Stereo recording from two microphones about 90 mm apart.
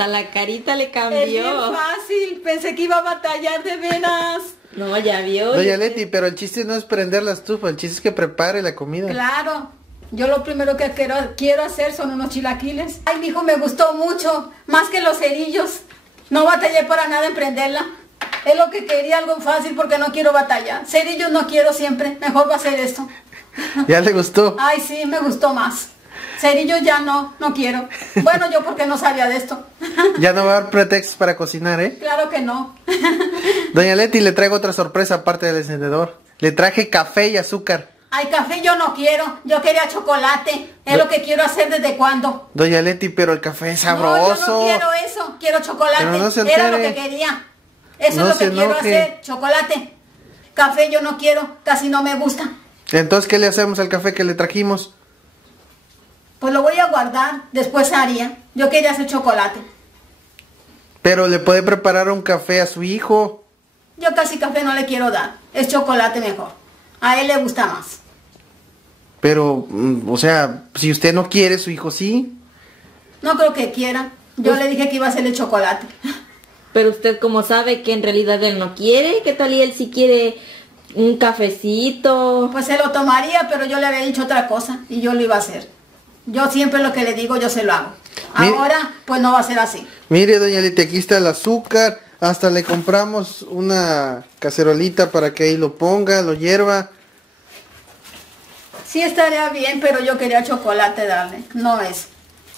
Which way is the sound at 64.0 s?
Centre (ahead or behind).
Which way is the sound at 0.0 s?
65° right (ahead or behind).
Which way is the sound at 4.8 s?
70° right (ahead or behind).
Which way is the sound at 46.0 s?
20° right (ahead or behind).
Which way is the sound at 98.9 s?
5° right (ahead or behind).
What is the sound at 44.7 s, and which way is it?
A woman's voice, centre (ahead or behind).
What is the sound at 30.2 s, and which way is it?
Speech, 20° right (ahead or behind).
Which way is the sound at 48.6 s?
Centre (ahead or behind).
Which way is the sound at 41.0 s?
Centre (ahead or behind).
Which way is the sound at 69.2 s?
15° right (ahead or behind).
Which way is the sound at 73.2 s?
Centre (ahead or behind).